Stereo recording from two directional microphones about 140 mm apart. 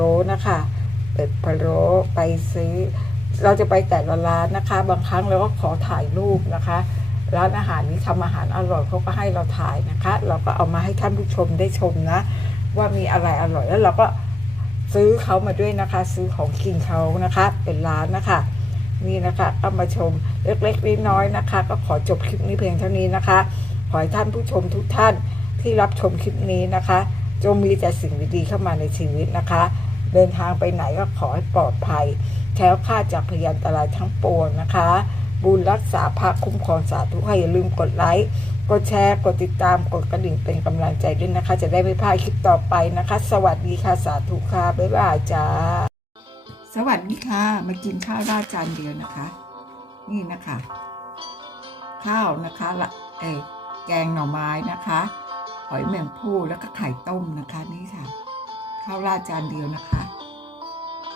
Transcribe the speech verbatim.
โล้นะคะเป็ดพะโล้ไปซื้อเราจะไปแต่ละร้านนะคะบางครั้งเราก็ขอถ่ายรูปนะคะร้านอาหารนี้ทำอาหารอร่อยเขาก็ให้เราถ่ายนะคะเราก็เอามาให้ท่านผู้ชมได้ชมนะว่ามีอะไรอร่อยแล้วเราก็ซื้อเขามาด้วยนะคะซื้อของกินเขานะคะเป็นร้านนะคะนี่นะคะก็มาชมเล็กๆน้อยๆนะคะก็ขอจบคลิปนี้เพียงเท่านี้นะคะขอให้ท่านผู้ชมทุกท่านที่รับชมคลิปนี้นะคะจงมีแต่สิ่งดีๆเข้ามาในชีวิตนะคะเดินทางไปไหนก็ขอให้ปลอดภัยแคล้วคลาดจากพยันตรายทั้งปวงนะคะบุญรักษาพระคุ้มครองสาธุให้อย่าลืมกดไลค์กดแชร์กดติดตามกดกระดิ่งเป็นกำลังใจด้วยนะคะจะได้ไม่พลาดคลิปต่อไปนะคะสวัสดีค่ะสาธุค่ะบ๊ายบายจ้าสวัสดีค่ะมากินข้าวราดจานเดียวนะคะนี่นะคะข้าวนะคะละเอแกงหน่อไม้นะคะหอยแมงภู่แล้วก็ไข่ต้มนะคะนี่ค่ะข้าวราดจานเดียวนะคะ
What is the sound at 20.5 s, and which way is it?
Speech, 5° left (ahead or behind).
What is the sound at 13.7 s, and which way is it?
Speech, 15° left (ahead or behind).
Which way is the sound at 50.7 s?
35° right (ahead or behind).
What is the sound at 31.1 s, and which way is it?
Speech, 10° left (ahead or behind).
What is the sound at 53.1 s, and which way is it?
Music, 35° right (ahead or behind).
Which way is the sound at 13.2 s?
30° left (ahead or behind).